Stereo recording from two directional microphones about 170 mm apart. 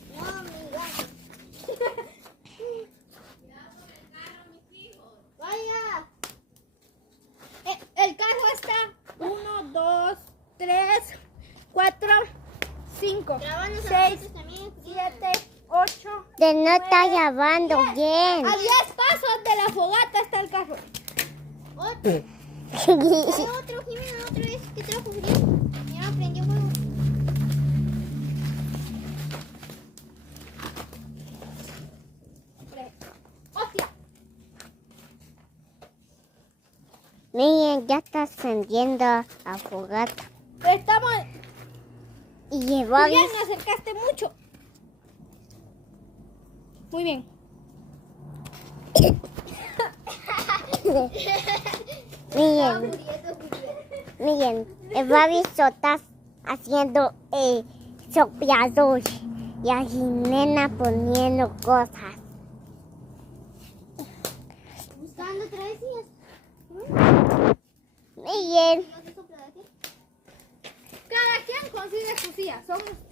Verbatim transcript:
Vaya. El carro está uno, dos, tres, cuatro, cinco, seis, siete, ocho. De no está grabando bien. A diez pasos de la fogata está el carro. Otro. Otro, Jimena, otra vez. ¿Qué trajo, Jimena? Ya prendió fuego. ¡Hostia! Miren, ya está encendiendo la fogata. Estamos... Y llevamos... Julián, me acercaste mucho. Muy bien. Miren, miren, el Bobby está haciendo el soplador y a Jimena poniendo cosas. ¿Buscando travesías? Miren. Cada quien consigue sus sillas. Somos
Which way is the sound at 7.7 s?
25° left (ahead or behind).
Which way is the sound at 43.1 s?
35° left (ahead or behind).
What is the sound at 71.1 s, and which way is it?
A child's voice, 10° left (ahead or behind).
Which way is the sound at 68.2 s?
Centre (ahead or behind).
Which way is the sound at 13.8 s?
75° left (ahead or behind).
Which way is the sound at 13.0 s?
90° left.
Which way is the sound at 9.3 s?
40° left (ahead or behind).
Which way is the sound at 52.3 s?
Centre (ahead or behind).